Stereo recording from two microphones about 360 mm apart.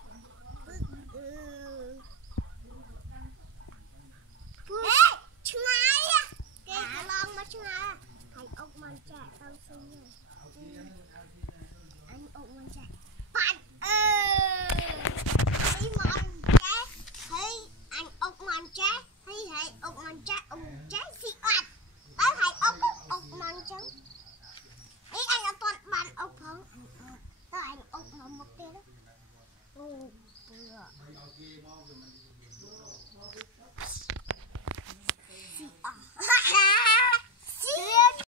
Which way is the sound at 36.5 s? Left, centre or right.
Centre.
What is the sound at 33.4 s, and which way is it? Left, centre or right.
Walk, right.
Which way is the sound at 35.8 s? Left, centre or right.
Centre.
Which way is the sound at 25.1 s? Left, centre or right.
Centre.